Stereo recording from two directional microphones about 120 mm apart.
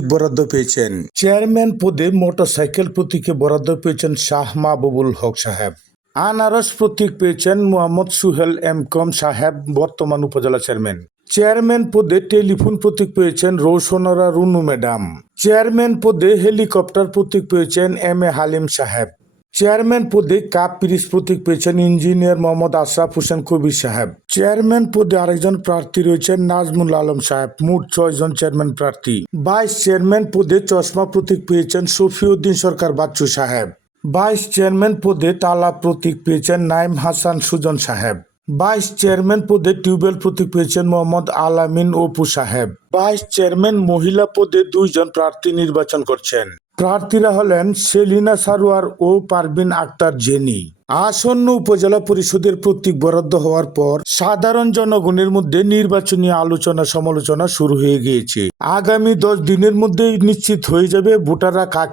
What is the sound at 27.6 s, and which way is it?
Speech, 30° right (ahead or behind).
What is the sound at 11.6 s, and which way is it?
Speech, 20° right (ahead or behind).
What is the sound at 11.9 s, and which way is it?
Speech, 35° right (ahead or behind).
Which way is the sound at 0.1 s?
40° right (ahead or behind).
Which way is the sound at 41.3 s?
30° right (ahead or behind).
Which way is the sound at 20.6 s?
25° right (ahead or behind).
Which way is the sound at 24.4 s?
40° right (ahead or behind).